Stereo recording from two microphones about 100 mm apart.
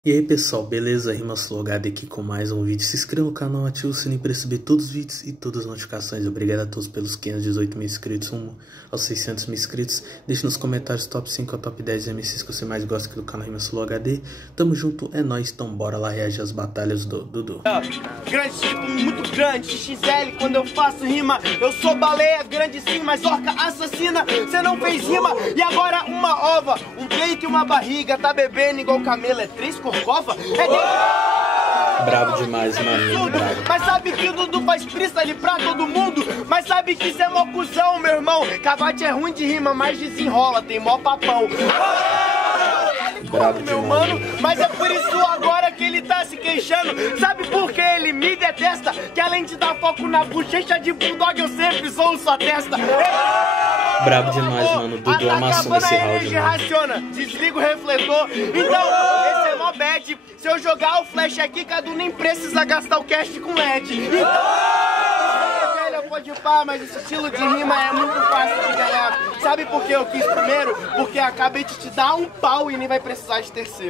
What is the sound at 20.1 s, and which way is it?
Speech, centre (ahead or behind).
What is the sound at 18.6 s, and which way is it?
Music, centre (ahead or behind).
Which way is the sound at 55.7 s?
10° right (ahead or behind).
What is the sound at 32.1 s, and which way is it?
Speech, 20° right (ahead or behind).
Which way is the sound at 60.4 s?
5° right (ahead or behind).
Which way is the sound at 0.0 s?
35° right (ahead or behind).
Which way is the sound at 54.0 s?
20° right (ahead or behind).